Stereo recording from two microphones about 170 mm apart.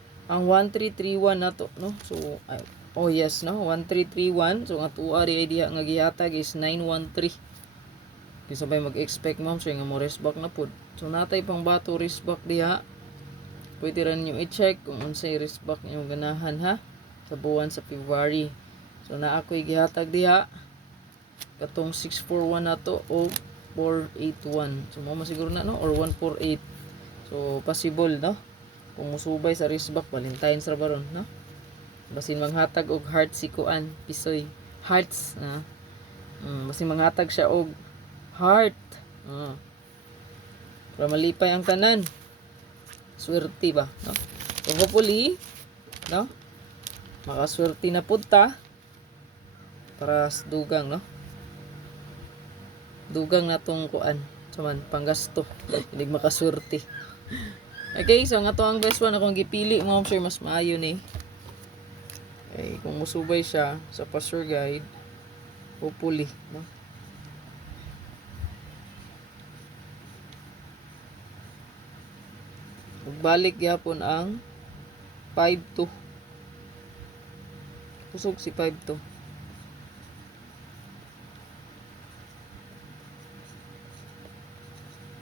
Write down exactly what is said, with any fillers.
ang one three three one nato, no? So ay, oh yes, no, one three three one. So nga tuwa di idea nga gihatag is nine one three. Kisa bay mag-expect ma'am so nga mo rest back na pud. So natay pang bato rest back diha. Pwede rin nyo i-check kung unsay rest back nyo ganahan ha sa buwan sa February. So na ako'y gihatag diha katong six four one nato o four eight one. So mo masiguro na no or one four eight. So possible no kung musubay sa rest back Valentine's ra baron no. Basin manghatag og heart si kuan pisoy hearts na. Um, basin manghatag siya og heart. Uh. Para malipay ang kanan. Swerte ba, no? So hopefully, no? Makaswerte na punta para dugang, no? Dugang na tong kuan, saman panggasto. Hindi makaswerte. Okay, so nga to ang best one akong gipili, mo sure mas maayo ni. Okay, kung musubay siya sa pastor guide, hopefully, no? Magbalik yapon ang five two. Kusog si five two.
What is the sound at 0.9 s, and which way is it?
Speech, 25° left (ahead or behind).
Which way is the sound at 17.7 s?
35° left (ahead or behind).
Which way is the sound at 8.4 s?
35° left (ahead or behind).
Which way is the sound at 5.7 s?
35° left (ahead or behind).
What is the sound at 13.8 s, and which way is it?
Speech, 35° left (ahead or behind).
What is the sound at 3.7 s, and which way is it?
Speech, 25° left (ahead or behind).